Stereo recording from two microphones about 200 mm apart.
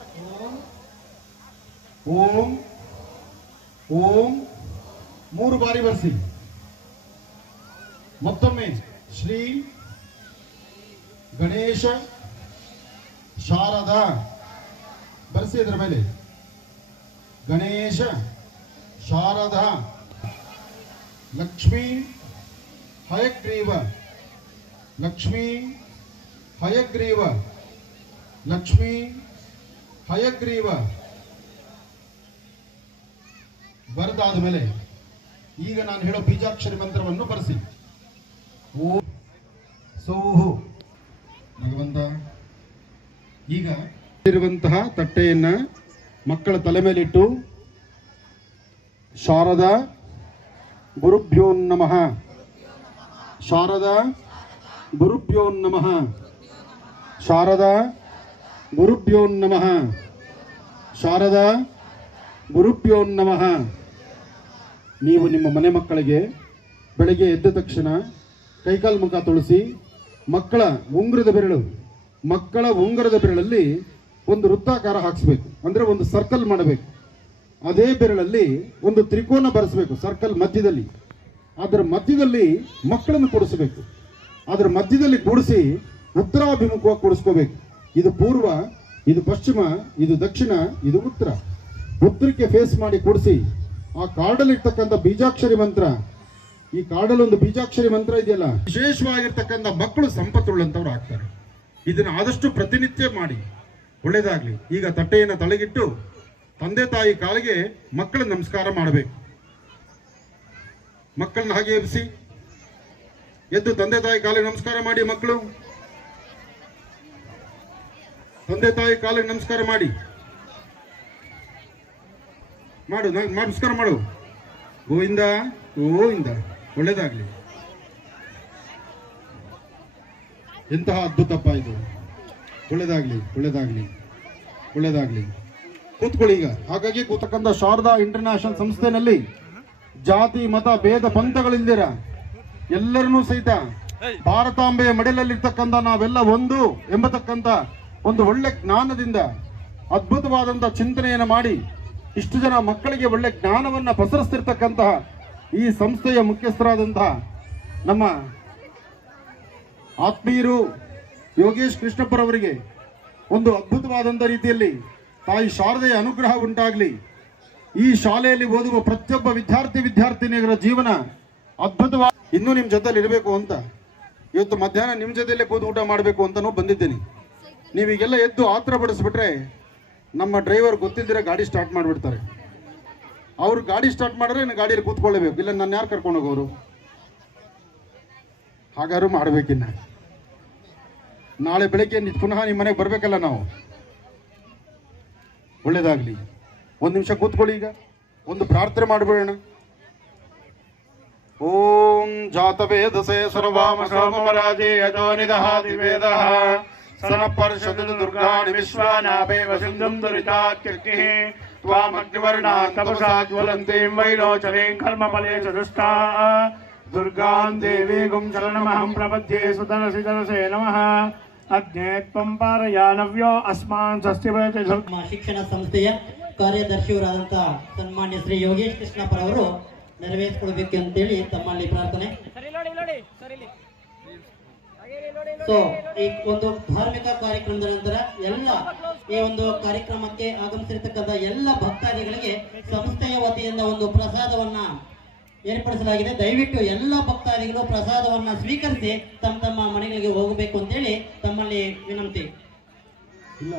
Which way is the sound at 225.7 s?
40° left (ahead or behind).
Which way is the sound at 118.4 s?
15° left (ahead or behind).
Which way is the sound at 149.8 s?
10° left (ahead or behind).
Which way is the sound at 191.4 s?
20° left (ahead or behind).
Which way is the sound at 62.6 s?
15° left (ahead or behind).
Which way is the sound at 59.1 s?
40° right (ahead or behind).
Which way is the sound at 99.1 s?
20° left (ahead or behind).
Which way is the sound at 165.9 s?
40° right (ahead or behind).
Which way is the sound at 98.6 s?
10° left (ahead or behind).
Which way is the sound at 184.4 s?
20° left (ahead or behind).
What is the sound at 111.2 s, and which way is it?
A man's voice, 15° left (ahead or behind).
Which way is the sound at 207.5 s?
15° left (ahead or behind).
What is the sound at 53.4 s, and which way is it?
A man's voice, 25° left (ahead or behind).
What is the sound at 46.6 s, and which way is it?
A man's voice, 25° left (ahead or behind).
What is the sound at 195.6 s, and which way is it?
A man's voice, 25° left (ahead or behind).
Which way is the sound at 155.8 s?
10° left (ahead or behind).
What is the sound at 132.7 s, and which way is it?
A man's voice, 5° left (ahead or behind).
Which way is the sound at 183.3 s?
20° left (ahead or behind).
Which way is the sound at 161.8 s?
15° right (ahead or behind).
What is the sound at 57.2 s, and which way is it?
A man's voice, 5° left (ahead or behind).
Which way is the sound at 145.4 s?
45° right (ahead or behind).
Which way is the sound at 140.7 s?
55° right (ahead or behind).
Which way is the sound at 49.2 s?
10° left (ahead or behind).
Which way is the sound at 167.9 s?
10° right (ahead or behind).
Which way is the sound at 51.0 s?
5° left (ahead or behind).